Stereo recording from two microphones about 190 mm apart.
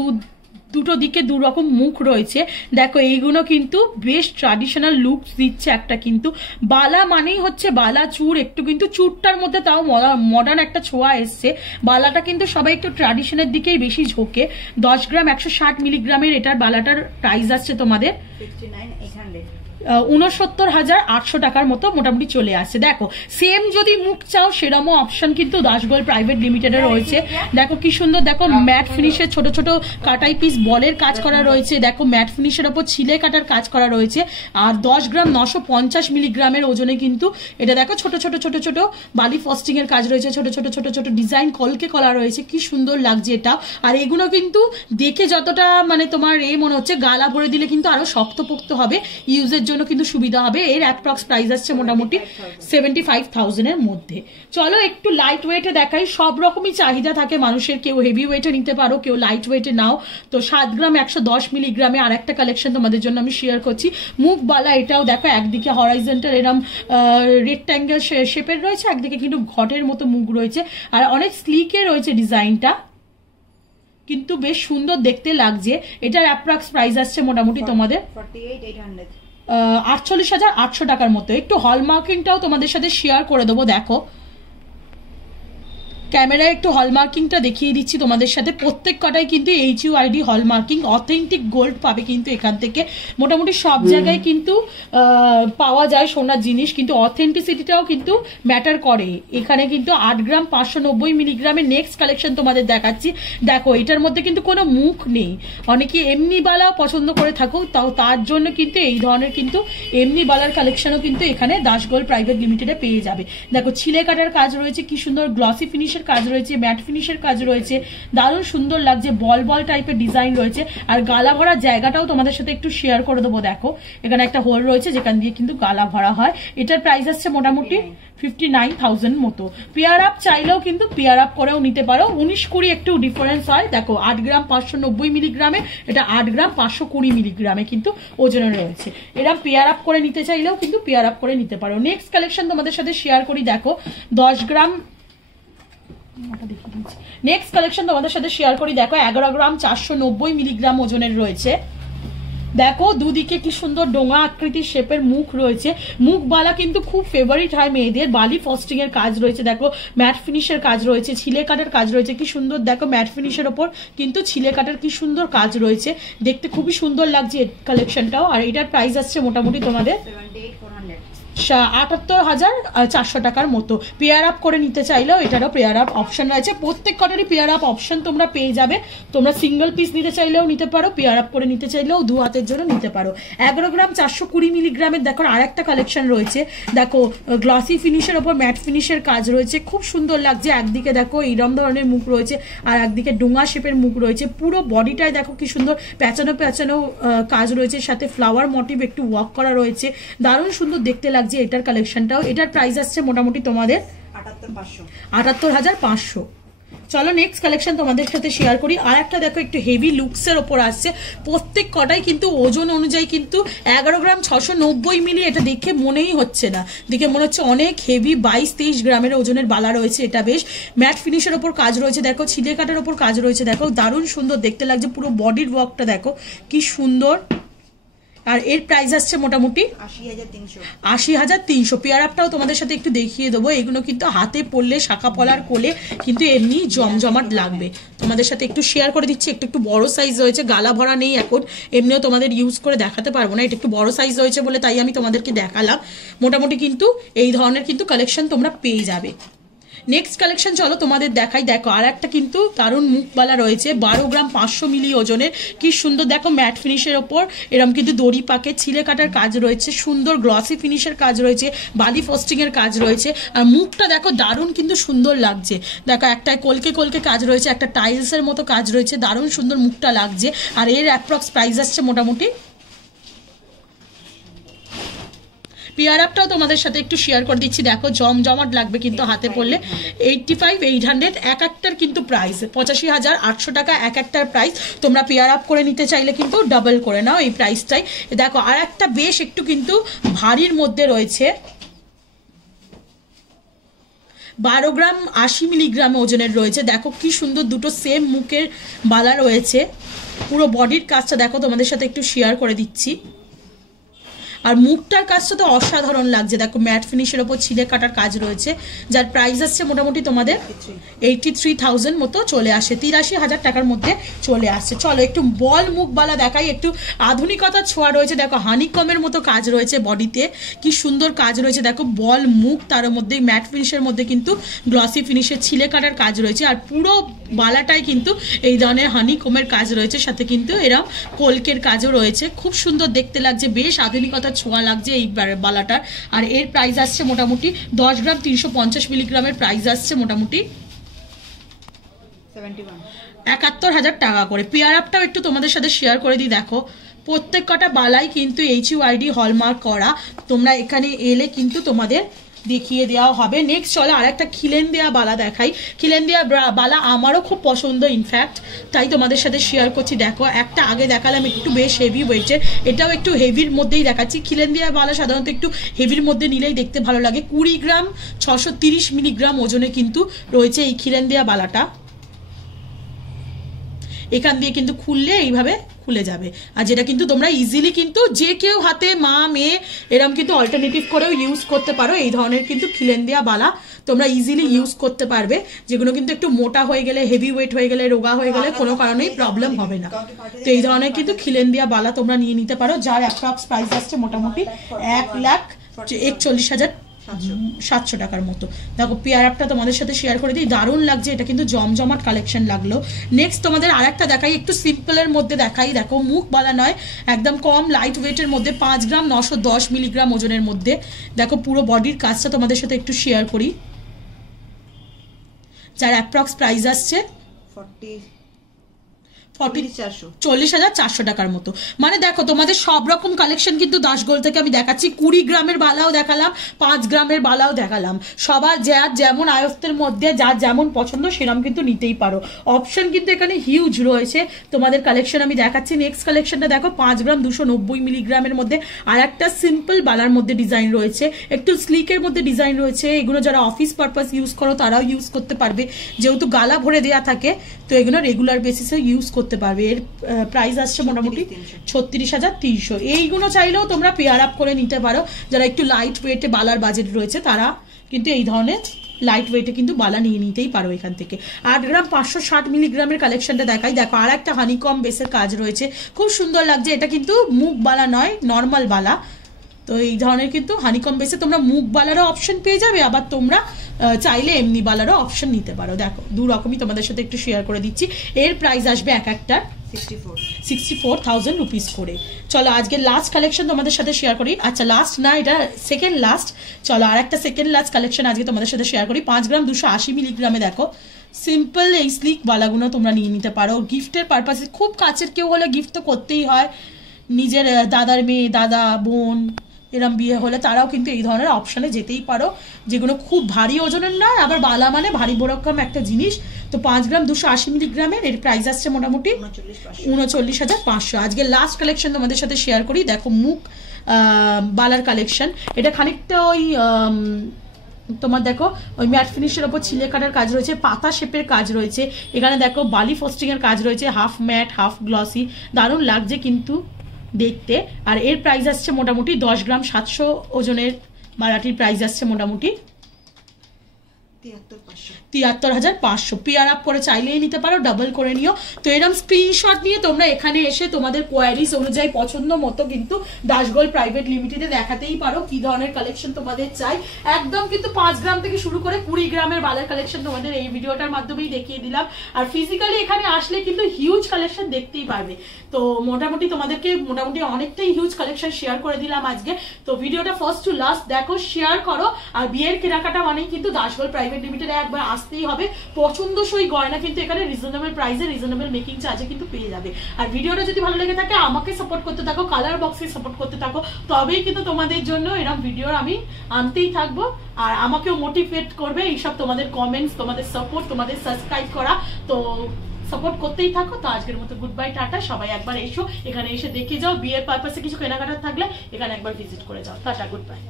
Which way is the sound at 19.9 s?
45° left (ahead or behind).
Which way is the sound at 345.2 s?
55° left (ahead or behind).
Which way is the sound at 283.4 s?
55° left (ahead or behind).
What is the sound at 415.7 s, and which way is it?
A woman's voice, 55° left (ahead or behind).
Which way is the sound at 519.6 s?
40° left (ahead or behind).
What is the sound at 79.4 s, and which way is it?
A woman's voice, 50° left (ahead or behind).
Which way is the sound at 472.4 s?
40° left (ahead or behind).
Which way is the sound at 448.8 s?
50° left (ahead or behind).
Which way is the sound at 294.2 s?
55° left (ahead or behind).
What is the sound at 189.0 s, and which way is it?
A woman's voice, 50° left (ahead or behind).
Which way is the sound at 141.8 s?
45° left (ahead or behind).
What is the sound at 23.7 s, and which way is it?
A woman's voice, 45° left (ahead or behind).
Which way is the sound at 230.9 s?
50° left (ahead or behind).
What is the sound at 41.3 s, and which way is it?
A woman's voice, 50° left (ahead or behind).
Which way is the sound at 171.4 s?
40° left (ahead or behind).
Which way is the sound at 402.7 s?
55° left (ahead or behind).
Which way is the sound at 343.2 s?
90° left.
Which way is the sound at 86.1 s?
55° left (ahead or behind).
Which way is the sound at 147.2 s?
40° left (ahead or behind).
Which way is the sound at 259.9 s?
45° left (ahead or behind).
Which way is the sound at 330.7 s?
55° left (ahead or behind).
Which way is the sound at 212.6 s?
60° left (ahead or behind).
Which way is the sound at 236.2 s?
55° left (ahead or behind).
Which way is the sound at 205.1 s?
55° left (ahead or behind).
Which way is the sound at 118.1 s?
40° left (ahead or behind).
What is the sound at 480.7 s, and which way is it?
A woman's voice, 35° left (ahead or behind).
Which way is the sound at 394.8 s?
45° left (ahead or behind).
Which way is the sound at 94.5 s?
40° left (ahead or behind).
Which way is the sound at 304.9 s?
50° left (ahead or behind).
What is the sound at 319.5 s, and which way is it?
A woman's voice, 60° left (ahead or behind).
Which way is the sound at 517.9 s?
40° left (ahead or behind).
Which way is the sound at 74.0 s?
45° left (ahead or behind).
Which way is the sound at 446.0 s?
45° left (ahead or behind).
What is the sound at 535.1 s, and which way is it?
Speech, 45° left (ahead or behind).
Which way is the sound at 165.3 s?
40° left (ahead or behind).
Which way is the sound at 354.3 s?
55° left (ahead or behind).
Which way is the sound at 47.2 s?
55° left (ahead or behind).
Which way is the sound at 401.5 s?
45° left (ahead or behind).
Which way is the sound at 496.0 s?
55° left (ahead or behind).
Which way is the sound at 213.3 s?
55° left (ahead or behind).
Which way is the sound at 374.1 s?
50° left (ahead or behind).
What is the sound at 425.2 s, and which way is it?
A woman's voice, 60° left (ahead or behind).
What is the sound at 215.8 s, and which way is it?
Speech, 65° left (ahead or behind).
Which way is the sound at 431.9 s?
35° left (ahead or behind).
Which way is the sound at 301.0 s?
45° left (ahead or behind).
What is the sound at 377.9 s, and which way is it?
A woman's voice, 55° left (ahead or behind).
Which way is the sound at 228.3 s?
55° left (ahead or behind).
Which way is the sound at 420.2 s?
55° left (ahead or behind).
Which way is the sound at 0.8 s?
50° left (ahead or behind).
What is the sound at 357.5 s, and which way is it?
A woman's voice, 40° left (ahead or behind).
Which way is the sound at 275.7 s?
60° left (ahead or behind).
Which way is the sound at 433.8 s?
45° left (ahead or behind).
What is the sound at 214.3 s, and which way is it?
Speech, 60° left (ahead or behind).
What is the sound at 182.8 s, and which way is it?
A woman's voice, 45° left (ahead or behind).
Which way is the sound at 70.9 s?
50° left (ahead or behind).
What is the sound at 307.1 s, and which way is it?
A woman's voice, 50° left (ahead or behind).